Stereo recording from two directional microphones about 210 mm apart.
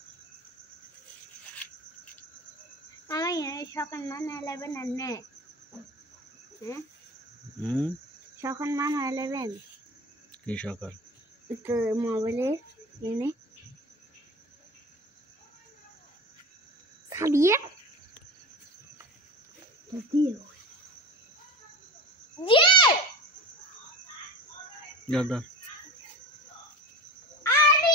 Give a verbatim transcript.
Mama ya, shokan mana eleven anne? Hmm? Shokan mana eleven? Ki shokar? Itu mobile ini. Sabiya? Tadi. Yeah. Jada.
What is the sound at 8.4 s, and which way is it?
Speech, 15° right (ahead or behind).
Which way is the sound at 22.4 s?
25° left (ahead or behind).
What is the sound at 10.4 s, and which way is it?
Speech, 5° left (ahead or behind).